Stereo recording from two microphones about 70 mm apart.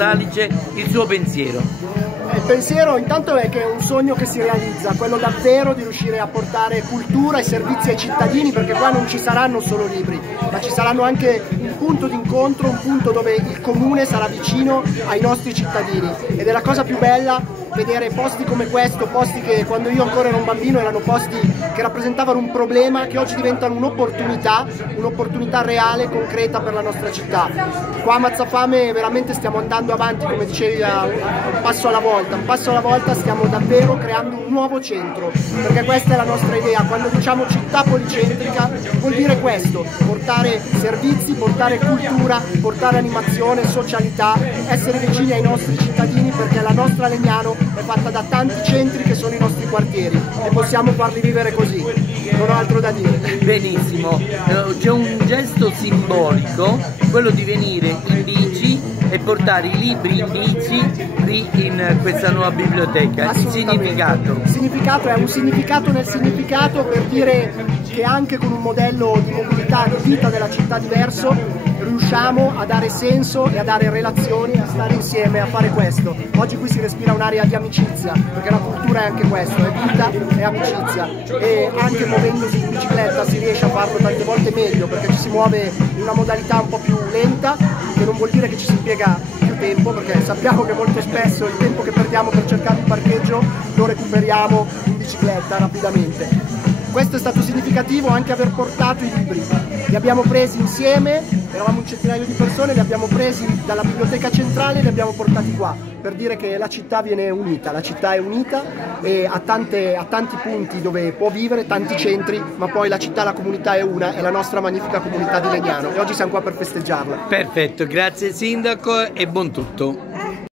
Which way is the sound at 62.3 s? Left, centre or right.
Right.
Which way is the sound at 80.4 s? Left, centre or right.
Right.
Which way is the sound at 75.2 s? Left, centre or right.
Right.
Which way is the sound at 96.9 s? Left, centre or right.
Centre.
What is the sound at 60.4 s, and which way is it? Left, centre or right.
Speech, right.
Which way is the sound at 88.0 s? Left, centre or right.
Right.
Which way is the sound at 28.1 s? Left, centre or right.
Centre.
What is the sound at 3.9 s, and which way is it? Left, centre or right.
Speech, right.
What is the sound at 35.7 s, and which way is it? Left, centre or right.
Speech, centre.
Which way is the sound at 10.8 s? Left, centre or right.
Centre.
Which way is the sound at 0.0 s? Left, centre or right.
Right.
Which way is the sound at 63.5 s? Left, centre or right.
Right.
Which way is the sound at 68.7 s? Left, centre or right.
Right.